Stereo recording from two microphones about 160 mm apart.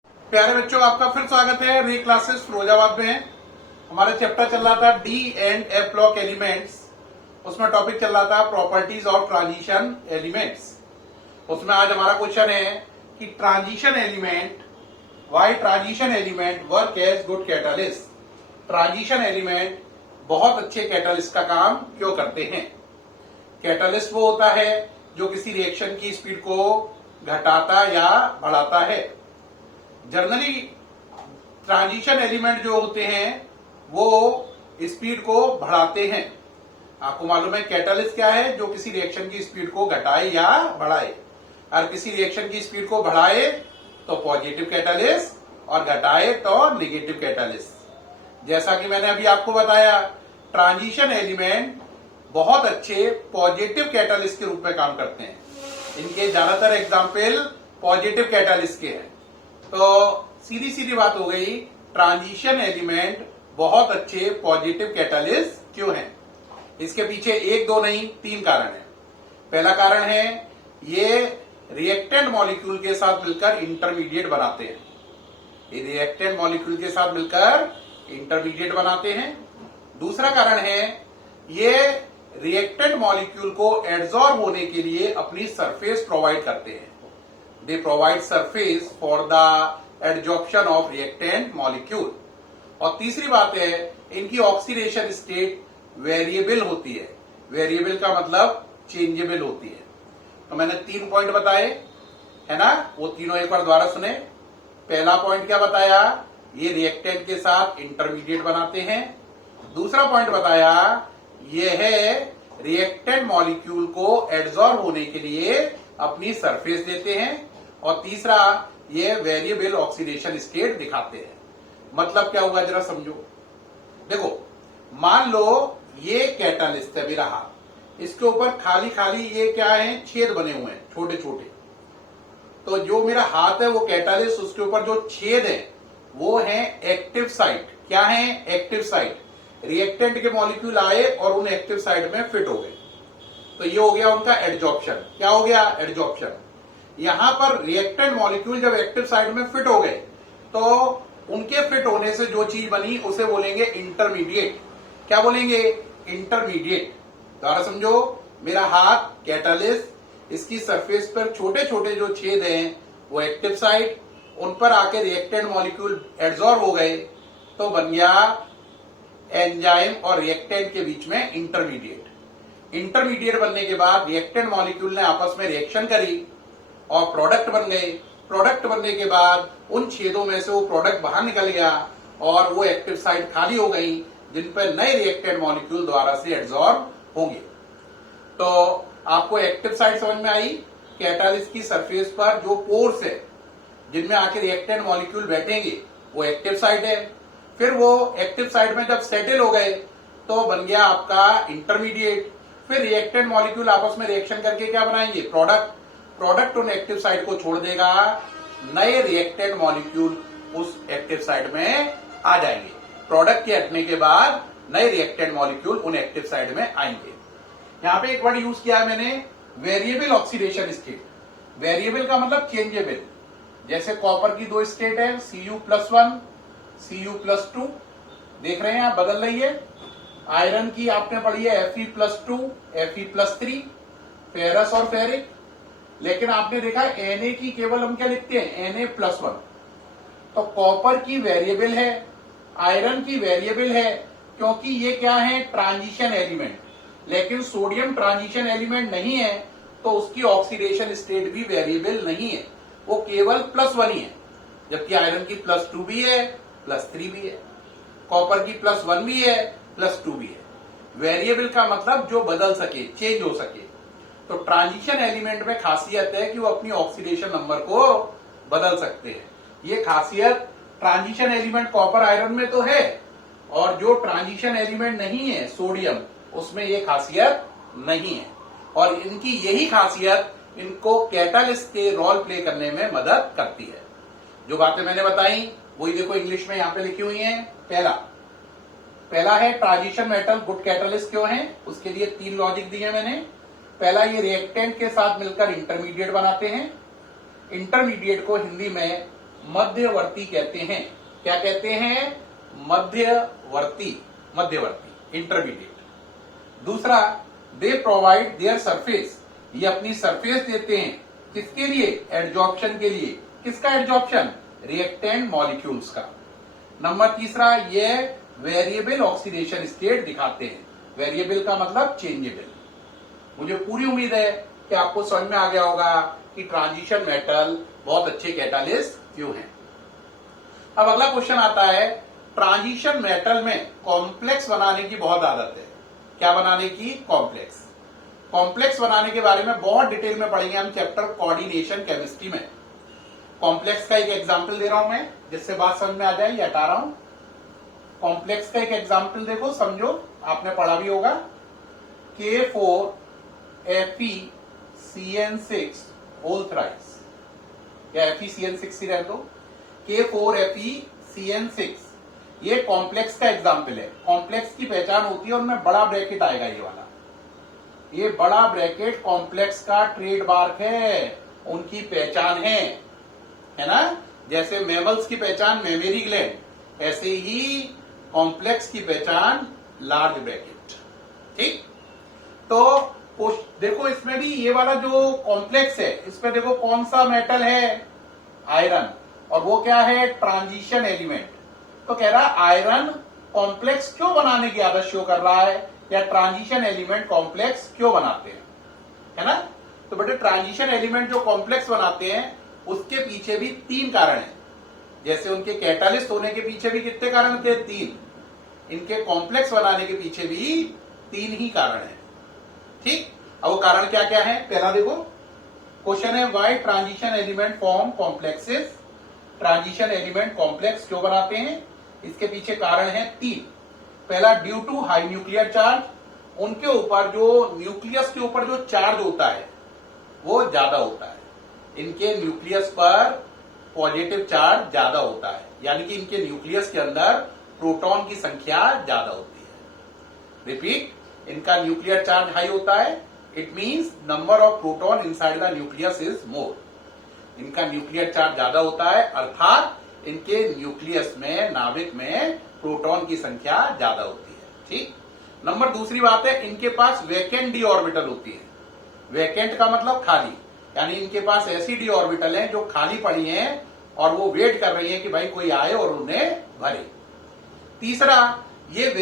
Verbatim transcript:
प्यारे बच्चों, आपका फिर स्वागत है री क्लासेस फिरोजाबाद में। हमारा चैप्टर चल रहा था D and F block elements. उसमें टॉपिक चल रहा था प्रॉपर्टीज ऑफ ट्रांजिशन एलिमेंट्स। उसमें आज हमारा क्वेश्चन है कि transition element, why transition element work as good catalyst. Transition element बहुत अच्छे कैटलिस्ट का काम क्यों करते हैं। कैटलिस्ट वो होता है जो किसी रिएक्शन की स्पीड को घटाता या बढ़ाता है। जनरली ट्रांजिशन एलिमेंट जो होते हैं वो स्पीड को बढ़ाते हैं। आपको मालूम है कैटलिस्ट क्या है, जो किसी रिएक्शन की स्पीड को घटाए या बढ़ाए। और किसी रिएक्शन की स्पीड को बढ़ाए तो पॉजिटिव कैटलिस्ट और घटाए तो नेगेटिव कैटलिस्ट। जैसा कि मैंने अभी आपको बताया, ट्रांजिशन एलिमेंट बहुत अच्छे पॉजिटिव कैटलिस्ट के रूप में काम करते हैं। इनके ज्यादातर एग्जाम्पल पॉजिटिव कैटलिस्ट के हैं। तो सीधी सीधी बात हो गई, ट्रांजिशन एलिमेंट बहुत अच्छे पॉजिटिव कैटलिस्ट क्यों हैं। इसके पीछे एक दो नहीं तीन कारण है। पहला कारण है ये रिएक्टेंट मॉलिक्यूल के साथ मिलकर इंटरमीडिएट बनाते हैं। ये रिएक्टेंट मॉलिक्यूल के साथ मिलकर इंटरमीडिएट बनाते हैं। दूसरा कारण है ये रिएक्टेंट मॉलिक्यूल को एब्जॉर्ब होने के लिए अपनी सरफेस प्रोवाइड करते हैं। They provide surface for the adsorption of reactant molecule. और तीसरी बात है इनकी ऑक्सीडेशन स्टेट वेरिएबल होती है। वेरिएबल का मतलब चेंजेबल होती है। तो मैंने तीन पॉइंट बताए है ना, वो तीनों एक बार दोबारा सुने। पहला पॉइंट क्या बताया, ये रिएक्टेंट के साथ इंटरमीडिएट बनाते हैं। दूसरा पॉइंट बताया ये है रिएक्टेंट मॉलिक्यूल को एब्जॉर्ब होने के लिए अपनी सरफेस देते हैं। और तीसरा ये वेरिएबल ऑक्सीडेशन स्टेट दिखाते हैं। मतलब क्या हुआ जरा समझो। देखो मान लो ये कैटलिस्ट है मेरा हाथ, इसके ऊपर खाली खाली ये क्या है, छेद बने हुए हैं छोटे छोटे। तो जो मेरा हाथ है वो कैटलिस्ट, उसके ऊपर जो छेद है वो है एक्टिव साइट। क्या है, एक्टिव साइट। रिएक्टेंट के मॉलिक्यूल आए और उन एक्टिव साइट में फिट हो गए। तो ये हो गया उनका एडजॉर्प्शन। क्या हो गया, एडजॉर्प्शन। यहां पर रिएक्टेंट मॉलिक्यूल जब एक्टिव साइट में फिट हो गए तो उनके फिट होने से जो चीज बनी उसे बोलेंगे इंटरमीडिएट। क्या बोलेंगे, इंटरमीडिएट। दोबारा समझो, मेरा हाथ कैटलिस्ट, इसकी सरफेस पर छोटे छोटे जो छेद हैं वो एक्टिव साइट, उन पर आके रिएक्टेंट मॉलिक्यूल एब्जॉर्ब हो गए तो बन गया एंजाइम और रिएक्टेंट के बीच में इंटरमीडिएट। इंटरमीडिएट बनने के बाद रिएक्टेंट मॉलिक्यूल ने आपस में रिएक्शन करी और प्रोडक्ट बन गए। प्रोडक्ट बनने के बाद उन छेदों में से वो प्रोडक्ट बाहर निकल गया और वो एक्टिव साइट खाली हो गई जिन पर नए रिएक्टेंट मॉलिक्यूल द्वारा से एब्जॉर्ब होंगे। तो आपको एक्टिव साइट समझ में आई। कैटलिस्ट की सरफेस पर जो पोर्स है जिनमें आके रिएक्टेंट मॉलिक्यूल बैठेंगे वो एक्टिव साइट है। फिर वो एक्टिव साइट में जब सेटल हो गए तो बन गया आपका इंटरमीडिएट। फिर रिएक्टेंट मॉलिक्यूल आपस में रिएक्शन करके क्या बनाएंगे, प्रोडक्ट। प्रोडक्ट उन एक्टिव साइट को छोड़ देगा, नए रिएक्टेंट मॉलिक्यूल उस एक्टिव साइट में आ जाएंगे। प्रोडक्ट के हटने के बाद नए रिएक्टेंट मॉलिक्यूल उन एक्टिव साइट में आएंगे। यहां पे एक वर्ड यूज किया है मैंने, वेरिएबल ऑक्सीडेशन स्टेट। वेरिएबल का मतलब चेंजेबल। जैसे कॉपर की दो स्टेट है, सी you plus one, C you plus two, देख रहे हैं आप, बदल रही है। आयरन की आपने पढ़ी है F E plus two, F E plus three. Ferrous और फेरिक, लेकिन आपने देखा है Na की केवल हम क्या लिखते हैं, Na प्लस वन। तो कॉपर की वेरिएबल है, आयरन की वेरिएबल है, क्योंकि ये क्या है, ट्रांजिशन एलिमेंट। लेकिन सोडियम ट्रांजिशन एलिमेंट नहीं है, तो उसकी ऑक्सीडेशन स्टेट भी वेरिएबल नहीं है, वो केवल प्लस वन ही है। जबकि आयरन की प्लस टू भी है, प्लस थ्री भी है, कॉपर की प्लस वन भी है, प्लस टू भी है। वेरिएबल का मतलब जो बदल सके, चेंज हो सके। तो ट्रांजिशन एलिमेंट में खासियत है कि वो अपनी ऑक्सीडेशन नंबर को बदल सकते हैं। ये खासियत ट्रांजिशन एलिमेंट कॉपर आयरन में तो है, और जो ट्रांजिशन एलिमेंट नहीं है सोडियम, उसमें ये खासियत नहीं है। और इनकी यही खासियत इनको कैटालिस्ट के रोल प्ले करने में मदद करती है। जो बातें मैंने बताई वही देखो इंग्लिश में यहां पे लिखी हुई हैं। पहला पहला है ट्रांजिशन मेटल गुड कैटालिस्ट क्यों है, उसके लिए तीन लॉजिक दिए मैंने। पहला, ये रिएक्टेंट के साथ मिलकर इंटरमीडिएट बनाते हैं। इंटरमीडिएट को हिंदी में मध्यवर्ती कहते हैं। क्या कहते हैं, मध्यवर्ती, मध्यवर्ती, इंटरमीडिएट। दूसरा, दे प्रोवाइड देयर सरफेस, ये अपनी सरफेस देते हैं किसके लिए, एडजॉर्प्शन के लिए। किसका एडजॉर्प्शन, रिएक्टेंट मॉलिक्यूल्स का। नंबर तीसरा, ये वेरिएबल ऑक्सीडेशन स्टेट दिखाते हैं। वेरिएबल का मतलब चेंजेबल। मुझे पूरी उम्मीद है कि आपको समझ में आ गया होगा कि ट्रांजिशन मेटल बहुत अच्छे कैटालिस्ट क्यों हैं। अब अगला क्वेश्चन आता है, ट्रांजिशन मेटल में कॉम्प्लेक्स बनाने की बहुत आदत है। क्या बनाने की, कॉम्प्लेक्स। कॉम्प्लेक्स बनाने के बारे में बहुत डिटेल में पढ़ेंगे हम चैप्टर कोऑर्डिनेशन केमिस्ट्री में। कॉम्प्लेक्स का एक एग्जांपल दे रहा हूं मैं, जिससे बात समझ में आ जाए, ये हटा रहा हूं। कॉम्प्लेक्स का एक एग्जांपल देखो, समझो, आपने पढ़ा भी होगा। के four F E C N six whole thrice, या F E C N six ही रह दो, के four F E C N six, ये कॉम्प्लेक्स का एग्जांपल है। कॉम्प्लेक्स की पहचान होती है, उनमें बड़ा ब्रैकेट आएगा, ये वाला, ये बड़ा ब्रैकेट कॉम्प्लेक्स का ट्रेडमार्क है, उनकी पहचान है, है ना। जैसे मैमल्स की पहचान मेमरी ग्लैंड, ऐसे ही कॉम्प्लेक्स की पहचान लार्ज ब्रैकेट। ठीक, तो देखो इसमें भी ये वाला जो कॉम्प्लेक्स है, इसमें देखो कौन सा मेटल है, आयरन, और वो क्या है, ट्रांजिशन एलिमेंट। तो कह रहा आयरन कॉम्प्लेक्स क्यों बनाने की आदत शो कर रहा है, या ट्रांजिशन एलिमेंट कॉम्प्लेक्स क्यों बनाते हैं, है ना। तो बेटे ट्रांजिशन एलिमेंट जो कॉम्प्लेक्स बनाते हैं उसके पीछे भी तीन कारण हैं। जैसे उनके कैटालिस्ट होने के पीछे भी कितने कारण थे, तीन। इनके कॉम्प्लेक्स बनाने के पीछे भी तीन ही कारण हैं। ठीक, अब वो कारण क्या क्या है, पहला देखो क्वेश्चन है, why transition element form complexes. Transition element complex क्यों बनाते हैं, इसके पीछे कारण है तीन। पहला, due to high nuclear charge, उनके ऊपर जो न्यूक्लियस के ऊपर जो चार्ज होता है वो ज्यादा होता है। इनके न्यूक्लियस पर पॉजिटिव चार्ज ज्यादा होता है, यानी कि इनके न्यूक्लियस के अंदर प्रोटॉन की संख्या ज्यादा होती है। रिपीट, इनका न्यूक्लियर चार्ज हाई होता है, it means number of proton inside the nucleus is more. इनका न्यूक्लियर चार्ज ज्यादा होता है, अर्थात इनके न्यूक्लियस में, नाभिक में प्रोटॉन की संख्या ज्यादा होती है। ठीक, नंबर दूसरी बात है, इनके पास वैकेंट डी ऑर्बिटल होती है। वैकेंट का मतलब खाली, यानी इनके पास ऐसी डी ऑर्बिटल है जो खाली पड़ी हैं और वो वेट कर रही है कि भाई कोई आए और उन्हें भरे। तीसरा, ये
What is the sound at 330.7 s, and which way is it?
Speech, 15° right (ahead or behind).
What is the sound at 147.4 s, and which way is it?
A man's voice, 15° right (ahead or behind).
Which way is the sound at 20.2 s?
15° right (ahead or behind).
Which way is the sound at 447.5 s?
15° right (ahead or behind).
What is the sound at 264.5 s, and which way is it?
Speech, 15° right (ahead or behind).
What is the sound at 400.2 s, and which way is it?
Speech, 15° right (ahead or behind).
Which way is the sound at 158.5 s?
15° right (ahead or behind).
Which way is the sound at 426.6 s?
10° right (ahead or behind).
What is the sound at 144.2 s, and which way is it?
A man's voice, 15° right (ahead or behind).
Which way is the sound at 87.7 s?
15° right (ahead or behind).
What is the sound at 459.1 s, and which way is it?
Speech, 15° right (ahead or behind).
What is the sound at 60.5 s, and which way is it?
Speech, 15° right (ahead or behind).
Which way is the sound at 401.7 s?
15° right (ahead or behind).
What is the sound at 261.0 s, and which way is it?
Speech, 15° right (ahead or behind).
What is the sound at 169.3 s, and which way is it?
A man's voice, 15° right (ahead or behind).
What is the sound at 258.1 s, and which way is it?
Speech, 15° right (ahead or behind).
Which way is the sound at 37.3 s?
15° right (ahead or behind).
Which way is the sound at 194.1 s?
15° right (ahead or behind).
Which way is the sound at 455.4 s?
15° right (ahead or behind).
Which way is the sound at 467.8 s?
15° right (ahead or behind).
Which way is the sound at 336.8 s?
15° right (ahead or behind).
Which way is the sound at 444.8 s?
15° right (ahead or behind).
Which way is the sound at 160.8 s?
15° right (ahead or behind).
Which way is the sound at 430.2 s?
15° right (ahead or behind).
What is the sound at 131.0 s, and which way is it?
A man's voice, 15° right (ahead or behind).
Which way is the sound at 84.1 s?
15° right (ahead or behind).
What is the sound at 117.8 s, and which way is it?
A man's voice, 15° right (ahead or behind).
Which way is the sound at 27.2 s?
15° right (ahead or behind).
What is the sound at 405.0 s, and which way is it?
Speech, 15° right (ahead or behind).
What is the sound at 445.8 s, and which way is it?
Speech, 15° right (ahead or behind).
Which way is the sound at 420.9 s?
10° right (ahead or behind).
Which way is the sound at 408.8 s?
15° right (ahead or behind).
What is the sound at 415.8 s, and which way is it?
Speech, 10° right (ahead or behind).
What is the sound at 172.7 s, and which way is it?
A man's voice, 15° right (ahead or behind).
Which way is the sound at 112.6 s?
15° right (ahead or behind).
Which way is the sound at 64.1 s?
15° right (ahead or behind).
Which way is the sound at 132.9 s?
15° right (ahead or behind).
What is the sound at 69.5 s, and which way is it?
Speech, 15° right (ahead or behind).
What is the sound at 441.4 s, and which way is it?
A man's voice, 15° right (ahead or behind).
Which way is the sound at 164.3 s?
15° right (ahead or behind).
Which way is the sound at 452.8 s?
15° right (ahead or behind).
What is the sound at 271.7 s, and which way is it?
Speech, 20° right (ahead or behind).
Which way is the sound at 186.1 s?
15° right (ahead or behind).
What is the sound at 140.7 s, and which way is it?
A man's voice, 10° right (ahead or behind).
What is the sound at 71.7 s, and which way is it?
A man's voice, 15° right (ahead or behind).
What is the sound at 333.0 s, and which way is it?
Speech, 15° right (ahead or behind).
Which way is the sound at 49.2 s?
15° right (ahead or behind).